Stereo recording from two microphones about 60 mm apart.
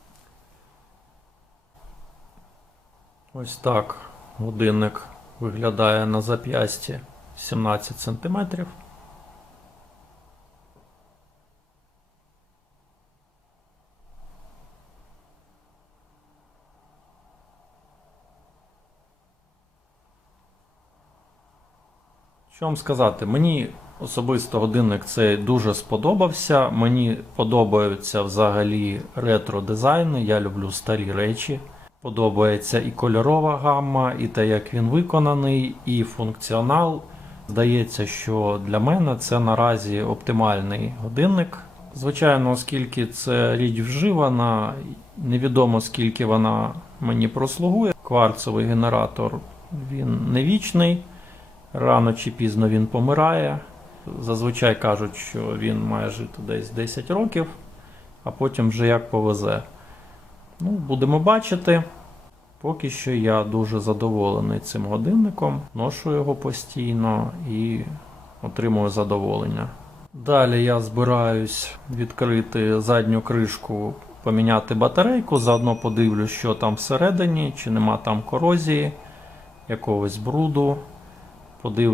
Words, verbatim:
Ось так годинник виглядає на зап'ясті сімнадцять сантиметрів. Що вам сказати? Мені особисто годинник цей дуже сподобався. Мені подобаються взагалі ретро-дизайни, я люблю старі речі. Подобається і кольорова гамма, і те, як він виконаний, і функціонал. Здається, що для мене це наразі оптимальний годинник. Звичайно, оскільки це річ вживана, невідомо скільки вона мені прослугує. Кварцовий генератор, він не вічний. Рано чи пізно він помирає. Зазвичай кажуть, що він має жити десь десять років, а потім вже як повезе. Ну, будемо бачити. Поки що я дуже задоволений цим годинником. Ношу його постійно і отримую задоволення. Далі я збираюсь відкрити задню кришку, поміняти батарейку. Заодно подивлюсь, що там всередині, чи нема там корозії, якогось бруду. Подивлюсь.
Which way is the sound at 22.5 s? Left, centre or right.
Right.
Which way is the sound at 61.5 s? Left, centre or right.
Right.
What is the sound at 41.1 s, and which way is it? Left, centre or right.
Speech, right.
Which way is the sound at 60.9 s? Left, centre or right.
Right.